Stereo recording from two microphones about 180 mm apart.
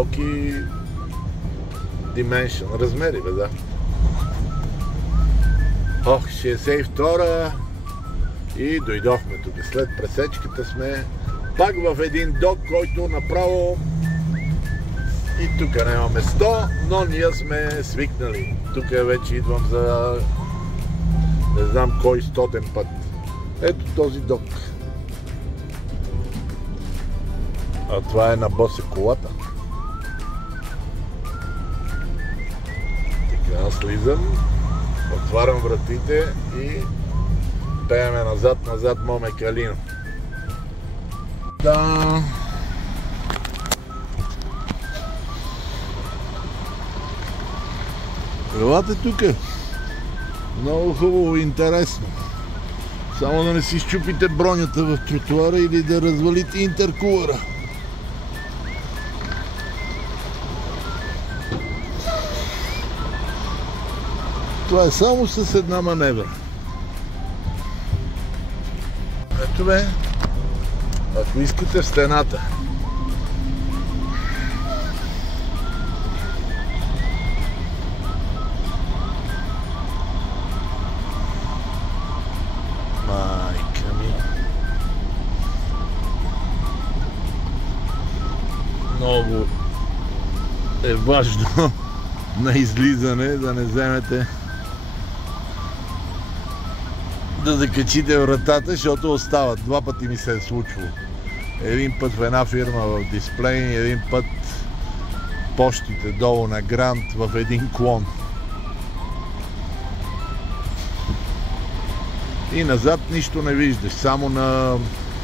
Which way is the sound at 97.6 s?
5° left (ahead or behind).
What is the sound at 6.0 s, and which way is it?
Speech, centre (ahead or behind).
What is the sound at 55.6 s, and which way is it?
Speech, 55° right (ahead or behind).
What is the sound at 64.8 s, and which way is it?
Speech, 60° right (ahead or behind).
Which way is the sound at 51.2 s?
25° right (ahead or behind).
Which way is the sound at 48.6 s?
25° right (ahead or behind).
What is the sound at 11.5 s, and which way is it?
Speech, 5° right (ahead or behind).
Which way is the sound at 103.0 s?
Centre (ahead or behind).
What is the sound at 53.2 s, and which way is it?
Speech, centre (ahead or behind).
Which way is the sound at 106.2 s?
5° left (ahead or behind).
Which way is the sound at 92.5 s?
20° right (ahead or behind).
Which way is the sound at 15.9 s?
5° right (ahead or behind).